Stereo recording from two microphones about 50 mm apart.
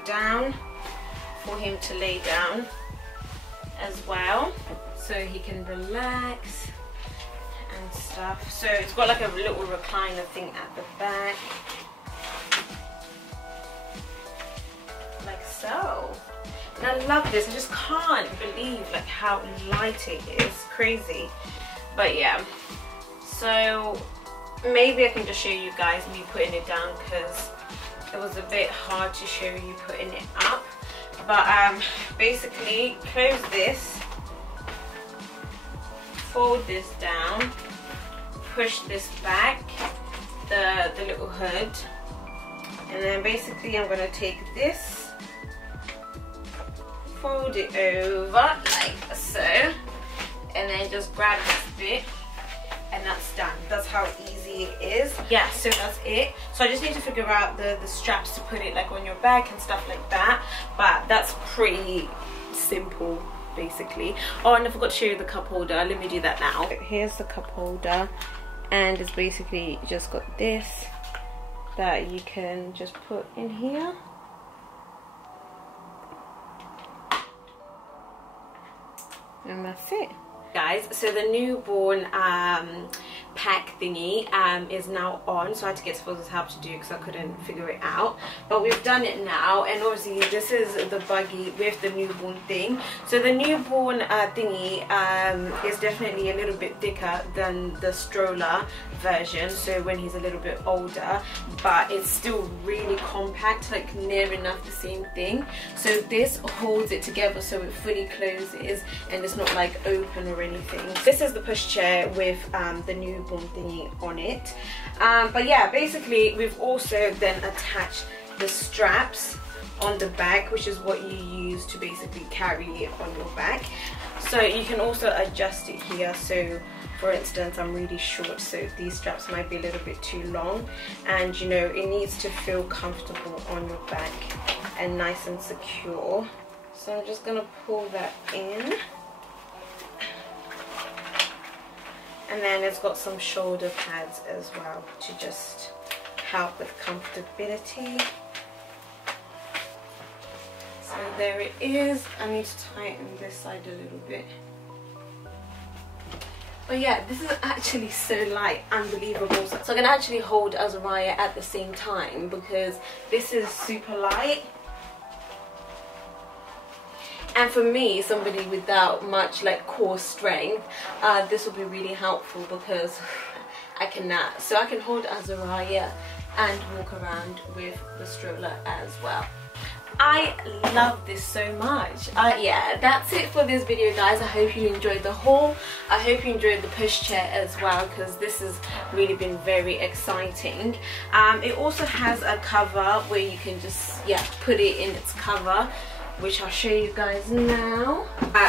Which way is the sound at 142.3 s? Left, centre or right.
Centre.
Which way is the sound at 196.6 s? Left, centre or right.
Right.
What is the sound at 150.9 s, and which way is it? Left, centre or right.
Music, centre.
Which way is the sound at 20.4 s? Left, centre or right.
Centre.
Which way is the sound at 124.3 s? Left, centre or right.
Centre.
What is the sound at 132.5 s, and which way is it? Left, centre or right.
Speech, left.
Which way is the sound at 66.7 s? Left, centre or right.
Right.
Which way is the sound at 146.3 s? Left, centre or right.
Centre.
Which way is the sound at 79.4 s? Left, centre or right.
Right.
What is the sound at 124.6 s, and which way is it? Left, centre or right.
Speech, centre.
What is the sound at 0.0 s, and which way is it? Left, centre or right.
Speech, centre.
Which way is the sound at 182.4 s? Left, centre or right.
Centre.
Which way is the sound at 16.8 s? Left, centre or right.
Centre.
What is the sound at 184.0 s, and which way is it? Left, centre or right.
A woman's voice, centre.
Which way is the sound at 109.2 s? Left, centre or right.
Centre.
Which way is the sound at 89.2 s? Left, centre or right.
Centre.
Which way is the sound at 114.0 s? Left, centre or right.
Centre.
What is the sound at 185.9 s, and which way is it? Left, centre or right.
Speech, centre.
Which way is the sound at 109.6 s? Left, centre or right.
Centre.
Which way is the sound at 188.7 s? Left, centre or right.
Centre.